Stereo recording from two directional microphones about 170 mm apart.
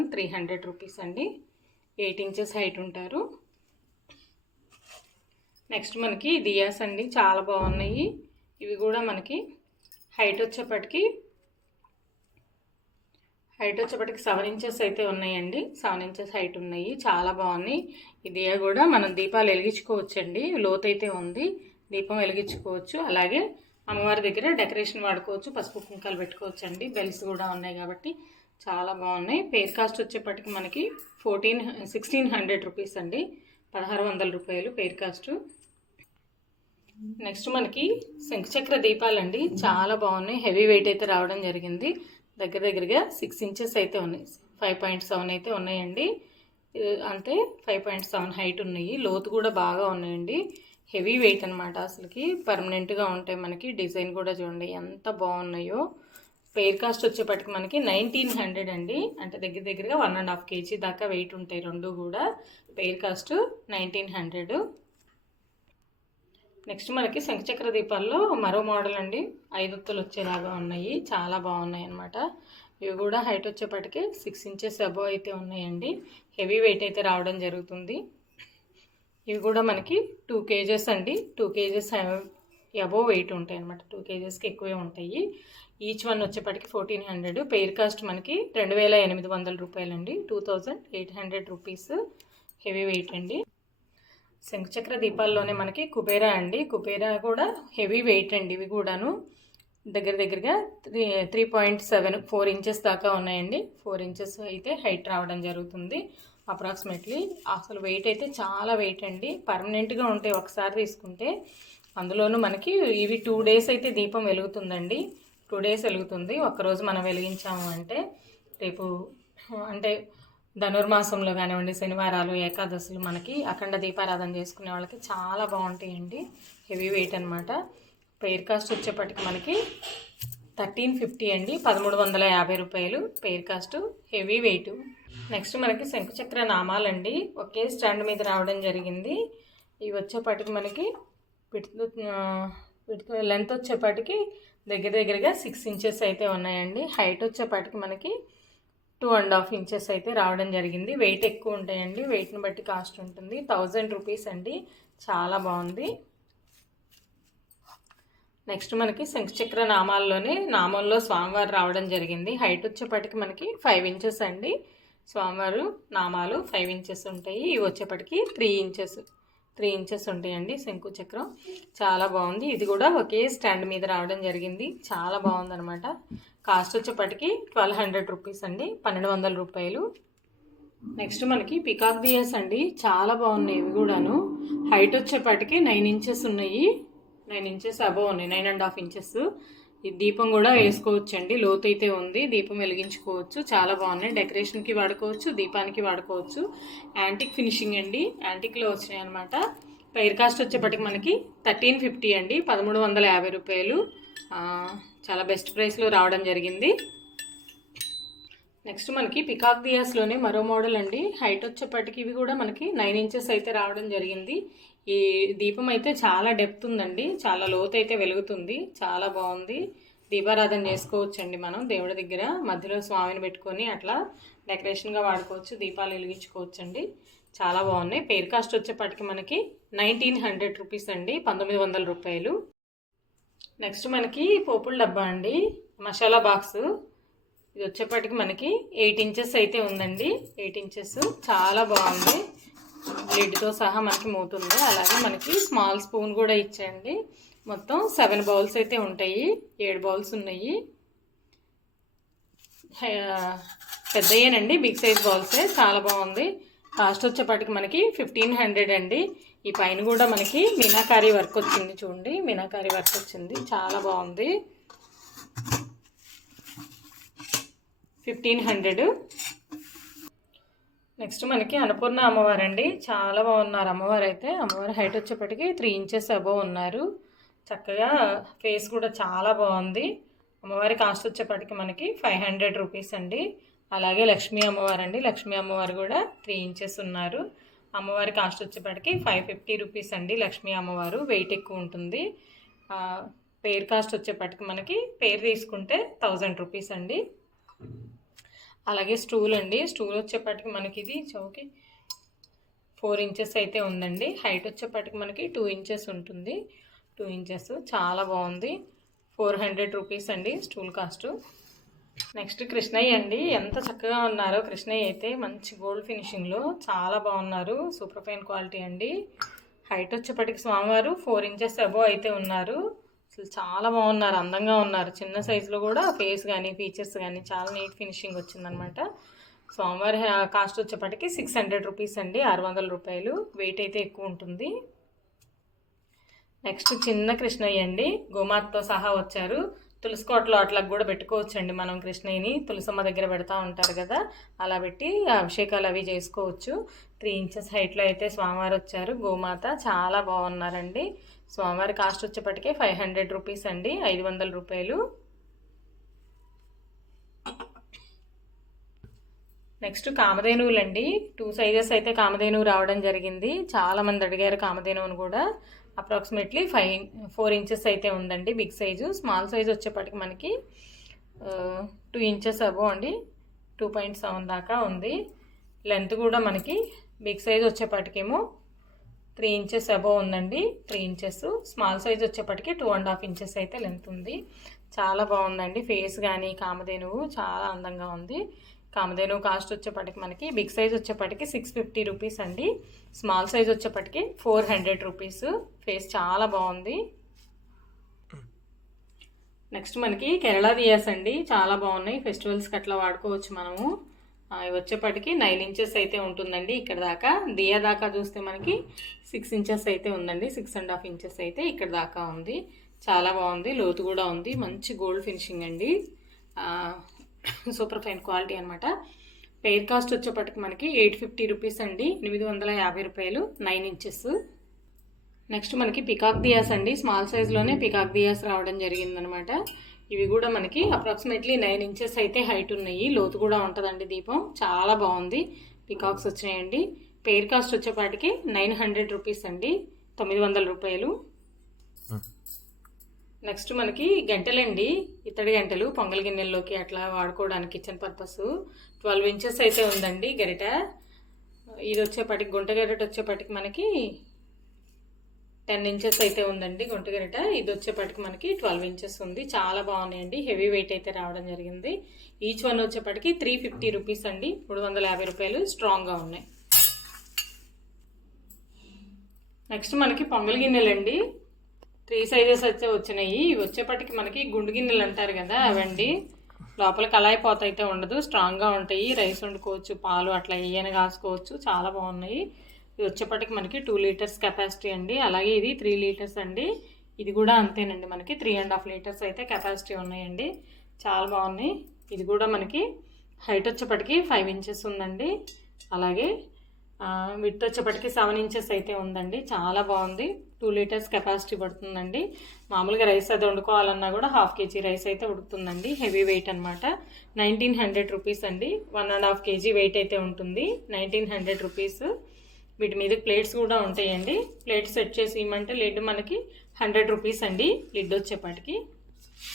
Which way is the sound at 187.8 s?
40° left (ahead or behind).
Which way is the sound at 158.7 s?
35° left (ahead or behind).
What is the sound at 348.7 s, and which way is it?
A woman's voice, 40° left (ahead or behind).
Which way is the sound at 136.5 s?
35° left (ahead or behind).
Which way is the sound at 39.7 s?
25° left (ahead or behind).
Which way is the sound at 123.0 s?
20° left (ahead or behind).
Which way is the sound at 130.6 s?
30° left (ahead or behind).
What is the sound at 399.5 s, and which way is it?
A woman's voice, 40° left (ahead or behind).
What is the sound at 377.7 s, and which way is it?
A woman's voice, 30° left (ahead or behind).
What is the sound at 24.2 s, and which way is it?
A woman's voice, 45° left (ahead or behind).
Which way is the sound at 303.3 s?
40° left (ahead or behind).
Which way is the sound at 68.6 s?
30° left (ahead or behind).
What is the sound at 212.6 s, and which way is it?
A woman's voice, 40° left (ahead or behind).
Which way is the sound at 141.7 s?
25° left (ahead or behind).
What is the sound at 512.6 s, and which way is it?
A woman's voice, 50° left (ahead or behind).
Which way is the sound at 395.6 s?
30° left (ahead or behind).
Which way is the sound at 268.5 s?
35° left (ahead or behind).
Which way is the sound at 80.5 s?
Centre (ahead or behind).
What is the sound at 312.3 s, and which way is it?
A woman's voice, 30° left (ahead or behind).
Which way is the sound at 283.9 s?
40° left (ahead or behind).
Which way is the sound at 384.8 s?
30° left (ahead or behind).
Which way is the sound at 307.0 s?
40° left (ahead or behind).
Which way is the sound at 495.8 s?
50° left (ahead or behind).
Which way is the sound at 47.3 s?
5° right (ahead or behind).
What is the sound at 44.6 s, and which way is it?
A woman's voice, 25° left (ahead or behind).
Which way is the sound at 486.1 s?
40° left (ahead or behind).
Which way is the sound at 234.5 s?
40° left (ahead or behind).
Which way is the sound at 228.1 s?
Centre (ahead or behind).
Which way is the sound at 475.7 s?
40° left (ahead or behind).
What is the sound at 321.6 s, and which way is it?
A woman's voice, 40° left (ahead or behind).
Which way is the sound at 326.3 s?
Centre (ahead or behind).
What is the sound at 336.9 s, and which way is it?
A woman's voice, 30° left (ahead or behind).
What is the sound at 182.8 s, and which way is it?
A woman's voice, 30° left (ahead or behind).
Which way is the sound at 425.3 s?
40° left (ahead or behind).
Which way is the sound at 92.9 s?
40° left (ahead or behind).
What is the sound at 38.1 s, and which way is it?
A woman's voice, centre (ahead or behind).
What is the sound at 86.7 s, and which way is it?
A woman's voice, 30° left (ahead or behind).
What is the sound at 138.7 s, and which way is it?
A woman's voice, 35° left (ahead or behind).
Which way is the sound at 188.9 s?
40° left (ahead or behind).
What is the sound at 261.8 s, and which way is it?
Speech, 30° left (ahead or behind).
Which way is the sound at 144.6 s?
20° left (ahead or behind).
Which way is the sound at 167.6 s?
20° left (ahead or behind).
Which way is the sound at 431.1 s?
45° left (ahead or behind).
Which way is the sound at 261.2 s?
20° left (ahead or behind).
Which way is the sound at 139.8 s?
25° left (ahead or behind).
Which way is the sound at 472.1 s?
40° left (ahead or behind).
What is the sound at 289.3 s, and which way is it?
Speech, 40° left (ahead or behind).